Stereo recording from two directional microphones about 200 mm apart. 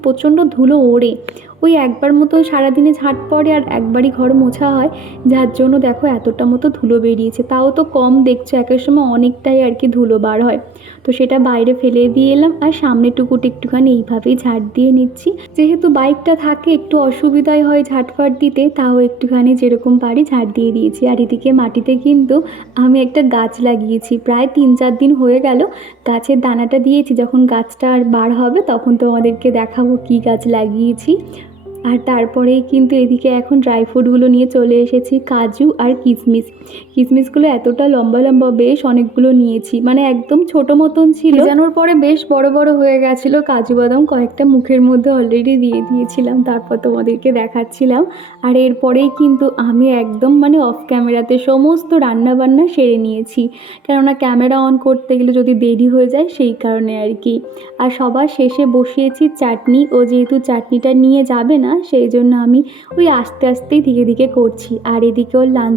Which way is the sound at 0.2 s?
40° right (ahead or behind).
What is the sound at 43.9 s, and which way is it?
A woman's voice, 40° right (ahead or behind).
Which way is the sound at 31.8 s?
35° right (ahead or behind).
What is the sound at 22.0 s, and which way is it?
A woman's voice, 35° right (ahead or behind).